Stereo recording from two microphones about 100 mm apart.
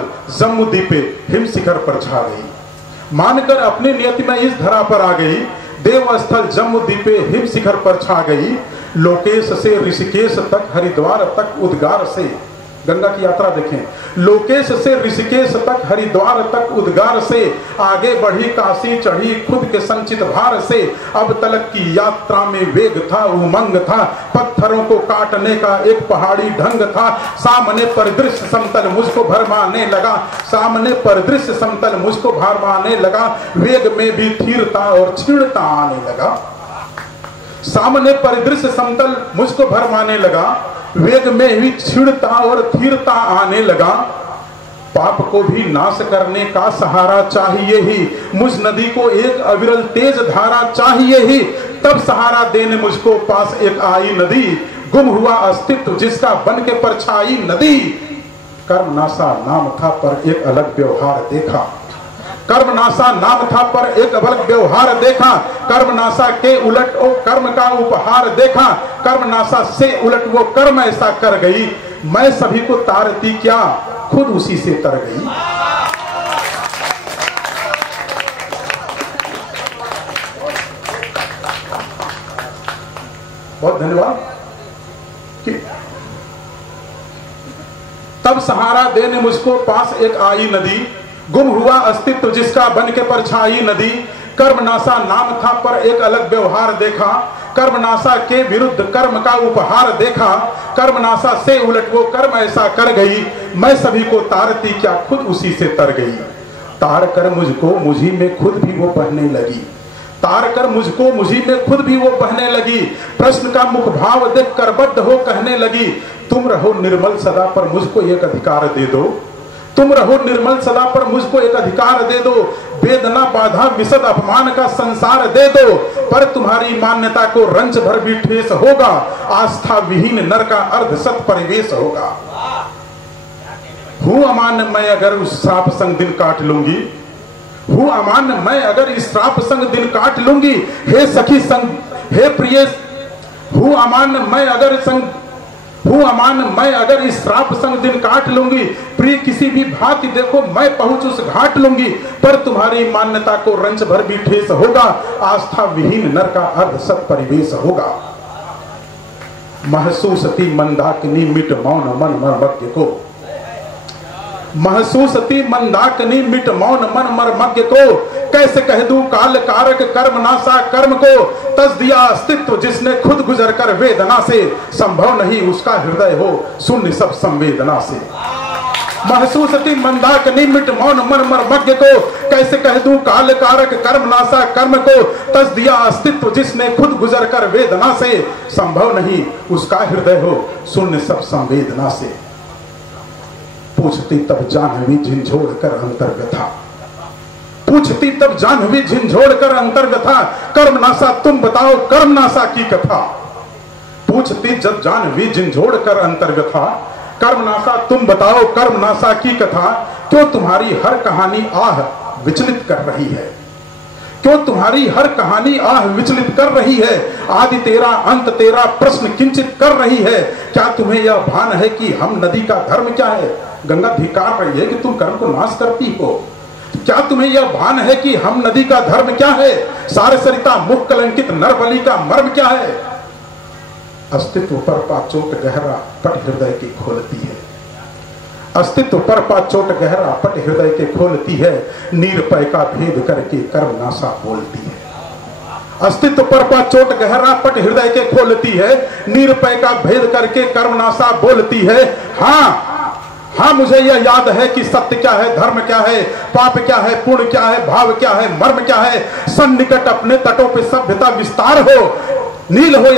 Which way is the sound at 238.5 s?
40° left (ahead or behind).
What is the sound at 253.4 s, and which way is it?
A man's voice, 35° left (ahead or behind).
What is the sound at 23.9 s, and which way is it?
A man's voice, 40° left (ahead or behind).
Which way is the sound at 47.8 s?
35° left (ahead or behind).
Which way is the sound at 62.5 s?
35° left (ahead or behind).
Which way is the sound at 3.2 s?
35° left (ahead or behind).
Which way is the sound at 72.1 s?
35° left (ahead or behind).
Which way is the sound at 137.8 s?
35° left (ahead or behind).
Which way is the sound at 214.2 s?
35° left (ahead or behind).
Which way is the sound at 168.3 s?
35° left (ahead or behind).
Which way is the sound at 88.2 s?
35° left (ahead or behind).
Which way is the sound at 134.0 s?
35° left (ahead or behind).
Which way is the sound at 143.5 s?
35° left (ahead or behind).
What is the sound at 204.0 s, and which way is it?
A man's voice, 35° left (ahead or behind).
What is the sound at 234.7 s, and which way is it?
A man's voice, 40° left (ahead or behind).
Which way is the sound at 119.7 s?
35° left (ahead or behind).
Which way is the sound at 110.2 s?
35° left (ahead or behind).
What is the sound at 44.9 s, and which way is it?
A man's voice, 35° left (ahead or behind).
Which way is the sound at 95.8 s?
35° left (ahead or behind).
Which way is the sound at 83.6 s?
35° left (ahead or behind).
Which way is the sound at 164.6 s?
35° left (ahead or behind).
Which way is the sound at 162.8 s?
40° left (ahead or behind).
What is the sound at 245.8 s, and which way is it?
A man's voice, 35° left (ahead or behind).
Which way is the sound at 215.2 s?
35° left (ahead or behind).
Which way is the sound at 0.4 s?
35° left (ahead or behind).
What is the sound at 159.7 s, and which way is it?
A man's voice, 35° left (ahead or behind).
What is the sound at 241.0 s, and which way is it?
A man's voice, 40° left (ahead or behind).